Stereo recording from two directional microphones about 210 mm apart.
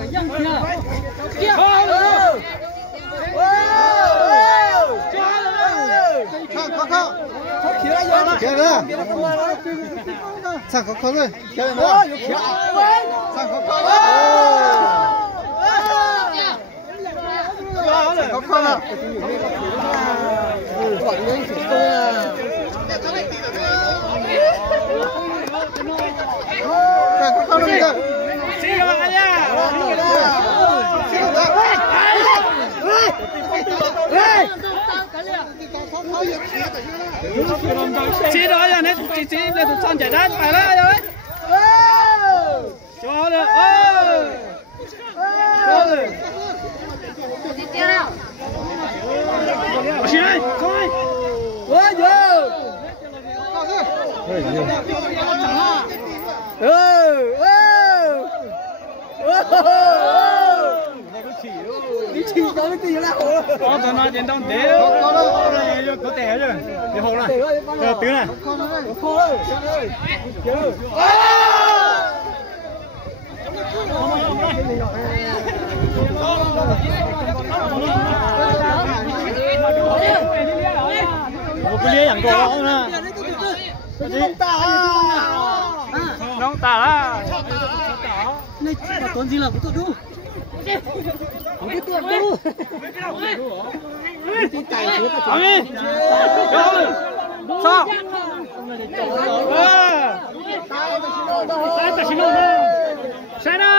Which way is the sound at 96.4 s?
20° left (ahead or behind).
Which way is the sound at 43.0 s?
45° left (ahead or behind).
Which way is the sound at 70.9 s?
40° left (ahead or behind).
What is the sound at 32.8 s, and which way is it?
Chatter, 35° left (ahead or behind).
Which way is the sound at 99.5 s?
30° left (ahead or behind).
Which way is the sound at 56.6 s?
40° left (ahead or behind).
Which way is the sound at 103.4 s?
45° left (ahead or behind).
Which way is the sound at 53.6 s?
55° right (ahead or behind).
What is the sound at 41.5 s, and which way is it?
Baby cry, 40° left (ahead or behind).